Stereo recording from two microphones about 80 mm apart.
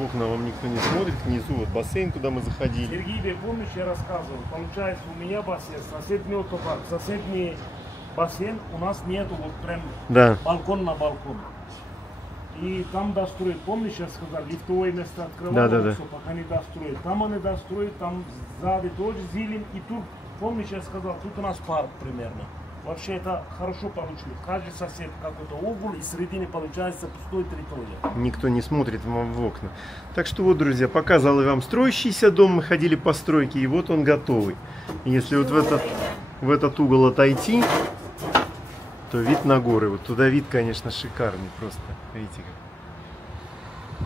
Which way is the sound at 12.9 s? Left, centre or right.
Centre.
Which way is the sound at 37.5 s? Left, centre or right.
Centre.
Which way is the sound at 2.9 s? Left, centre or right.
Left.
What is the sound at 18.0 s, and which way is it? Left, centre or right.
Speech, left.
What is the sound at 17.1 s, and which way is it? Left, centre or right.
A man's voice, left.